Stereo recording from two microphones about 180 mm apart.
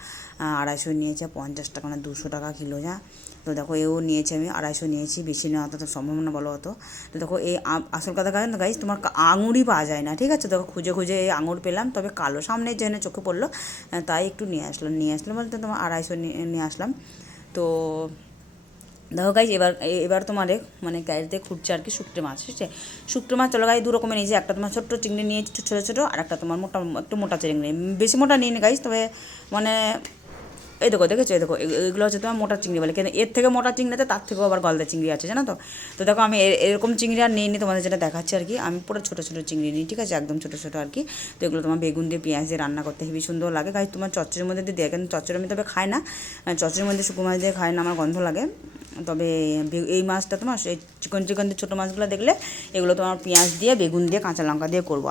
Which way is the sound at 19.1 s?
15° left (ahead or behind).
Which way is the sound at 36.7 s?
Centre (ahead or behind).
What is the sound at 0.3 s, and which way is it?
A woman's voice, 15° left (ahead or behind).